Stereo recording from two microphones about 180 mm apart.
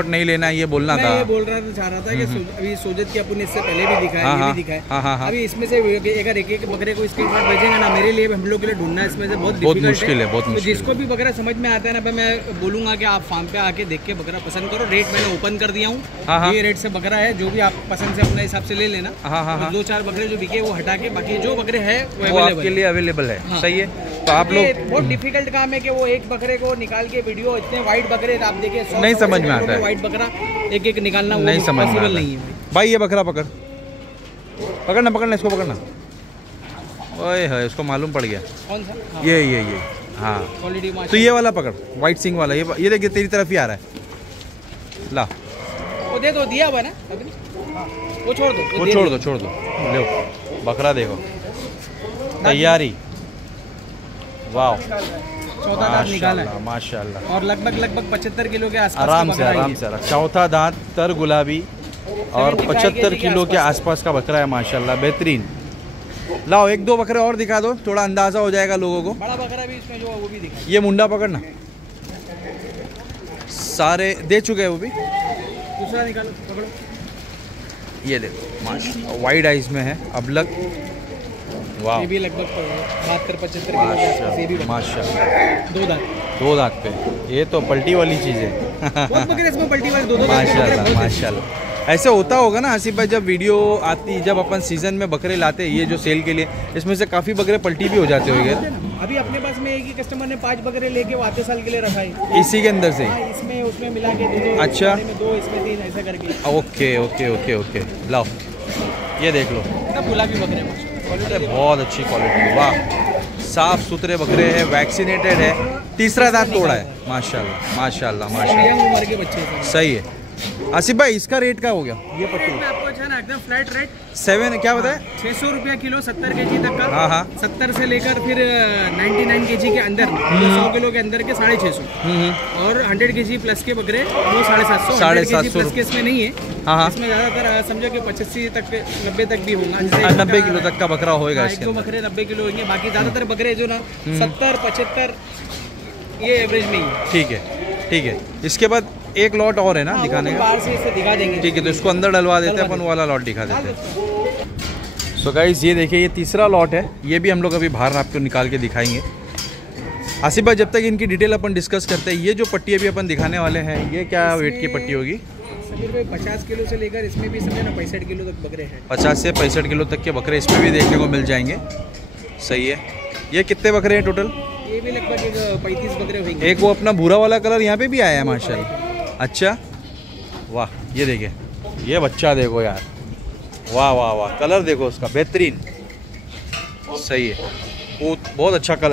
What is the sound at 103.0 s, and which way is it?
A man's voice, 45° right (ahead or behind).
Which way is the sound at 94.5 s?
Centre (ahead or behind).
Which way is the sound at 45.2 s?
5° right (ahead or behind).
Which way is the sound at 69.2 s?
50° right (ahead or behind).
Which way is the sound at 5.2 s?
60° right (ahead or behind).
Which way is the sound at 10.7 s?
75° right (ahead or behind).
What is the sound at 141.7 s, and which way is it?
Speech, 90° right.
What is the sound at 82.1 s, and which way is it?
Speech, 60° right (ahead or behind).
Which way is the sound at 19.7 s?
65° right (ahead or behind).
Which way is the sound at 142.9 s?
70° right (ahead or behind).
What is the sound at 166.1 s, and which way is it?
Speech, 60° right (ahead or behind).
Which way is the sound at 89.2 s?
70° right (ahead or behind).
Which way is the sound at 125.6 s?
90° right.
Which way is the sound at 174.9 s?
65° right (ahead or behind).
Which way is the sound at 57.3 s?
85° right.